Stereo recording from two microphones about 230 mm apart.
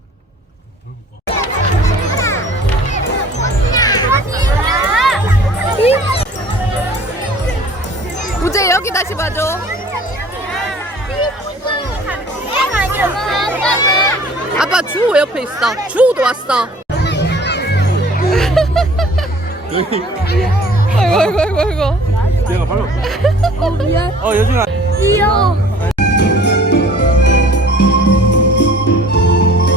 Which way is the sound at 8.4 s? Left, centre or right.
Centre.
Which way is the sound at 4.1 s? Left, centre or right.
Centre.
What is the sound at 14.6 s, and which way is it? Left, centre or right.
Chatter, centre.